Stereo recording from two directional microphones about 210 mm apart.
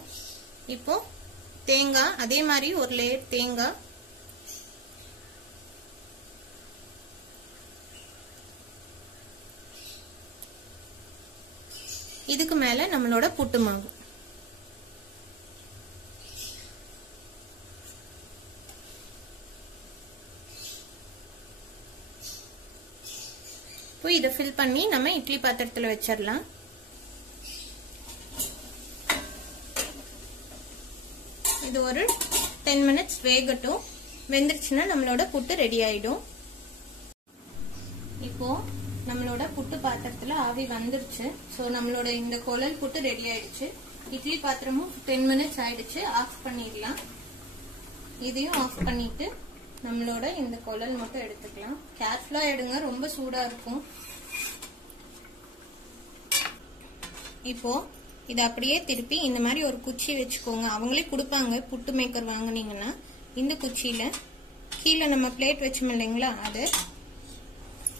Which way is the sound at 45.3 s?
50° right (ahead or behind).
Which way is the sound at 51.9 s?
40° right (ahead or behind).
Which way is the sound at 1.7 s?
55° right (ahead or behind).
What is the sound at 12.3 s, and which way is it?
Speech, 50° right (ahead or behind).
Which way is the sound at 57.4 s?
40° left (ahead or behind).